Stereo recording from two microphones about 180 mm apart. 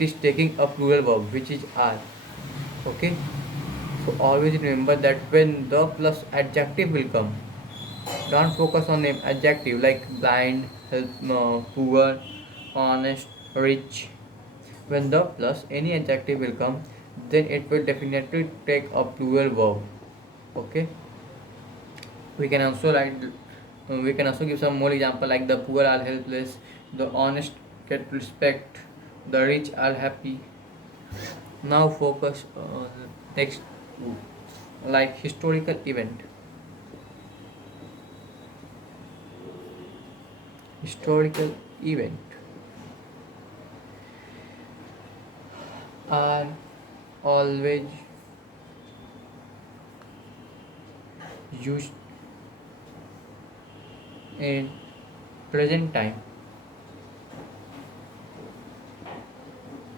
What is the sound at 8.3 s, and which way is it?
A man's voice, 60° right (ahead or behind).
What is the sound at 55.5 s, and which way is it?
Speech, 60° right (ahead or behind).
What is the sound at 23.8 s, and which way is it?
Speech, 65° right (ahead or behind).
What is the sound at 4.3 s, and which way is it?
A man's voice, 60° right (ahead or behind).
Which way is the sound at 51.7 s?
55° right (ahead or behind).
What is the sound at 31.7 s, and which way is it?
Speech, 65° right (ahead or behind).